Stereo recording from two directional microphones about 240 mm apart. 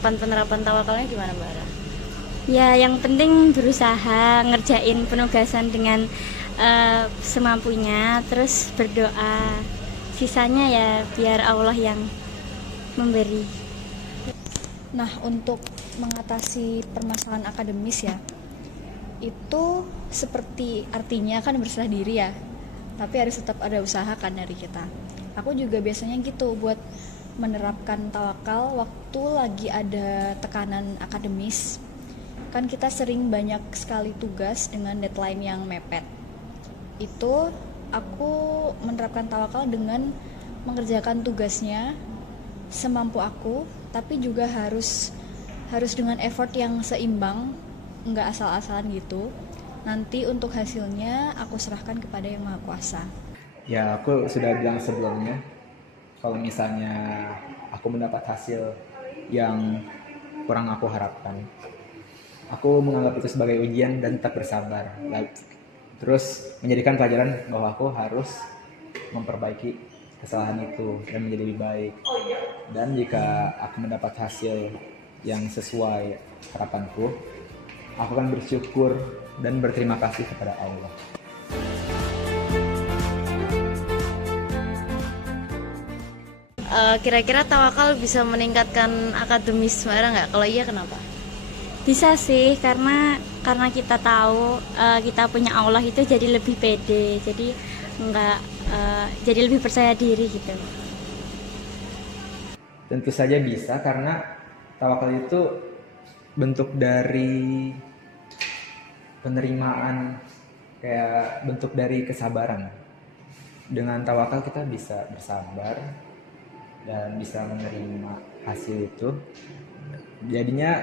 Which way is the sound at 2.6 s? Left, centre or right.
Left.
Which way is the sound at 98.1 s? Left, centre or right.
Left.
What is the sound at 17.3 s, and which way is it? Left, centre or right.
Speech, left.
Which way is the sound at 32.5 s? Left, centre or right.
Left.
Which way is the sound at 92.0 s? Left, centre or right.
Left.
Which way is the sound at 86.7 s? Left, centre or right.
Left.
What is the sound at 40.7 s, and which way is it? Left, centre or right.
A woman's voice, left.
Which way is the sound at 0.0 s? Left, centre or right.
Left.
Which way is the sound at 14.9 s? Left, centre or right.
Left.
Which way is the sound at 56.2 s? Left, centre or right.
Left.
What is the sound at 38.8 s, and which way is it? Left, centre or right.
A woman's voice, left.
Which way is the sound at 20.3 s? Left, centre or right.
Left.